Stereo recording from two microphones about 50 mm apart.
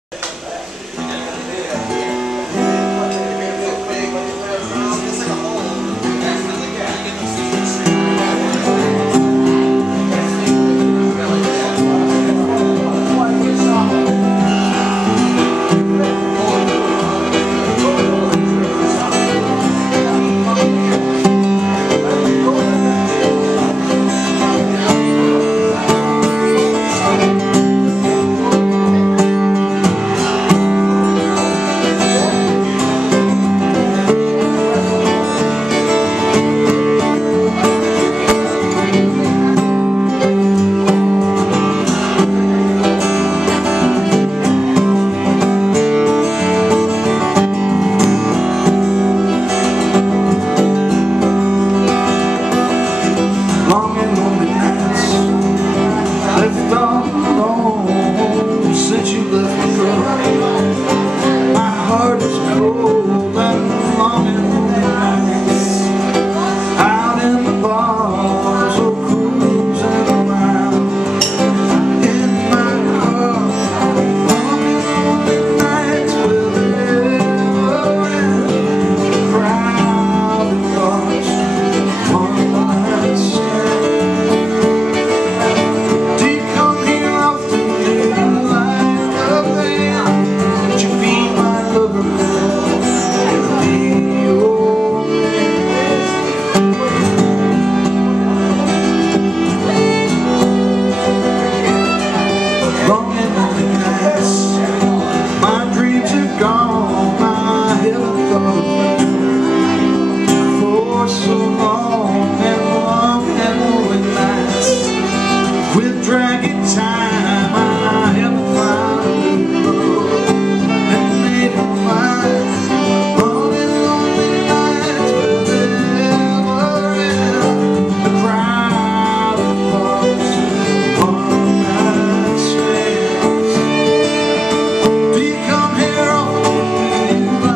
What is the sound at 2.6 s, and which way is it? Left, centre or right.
Music, centre.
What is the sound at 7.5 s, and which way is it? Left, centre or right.
Music, centre.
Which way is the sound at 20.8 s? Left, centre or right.
Centre.